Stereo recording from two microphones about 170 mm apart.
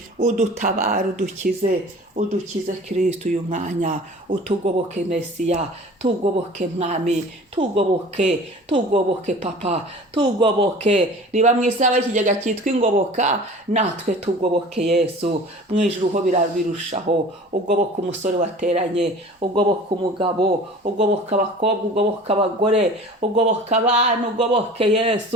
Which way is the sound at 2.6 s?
45° right (ahead or behind).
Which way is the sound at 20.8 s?
45° right (ahead or behind).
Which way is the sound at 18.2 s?
45° right (ahead or behind).